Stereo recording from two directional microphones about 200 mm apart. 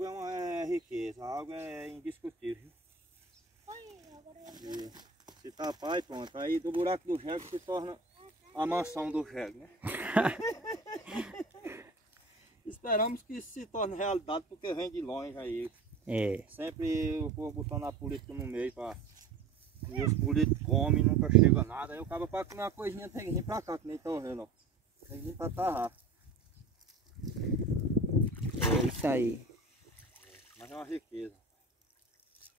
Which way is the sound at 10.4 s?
15° left (ahead or behind).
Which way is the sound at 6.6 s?
25° right (ahead or behind).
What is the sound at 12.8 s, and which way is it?
Speech, 45° left (ahead or behind).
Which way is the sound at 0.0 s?
20° right (ahead or behind).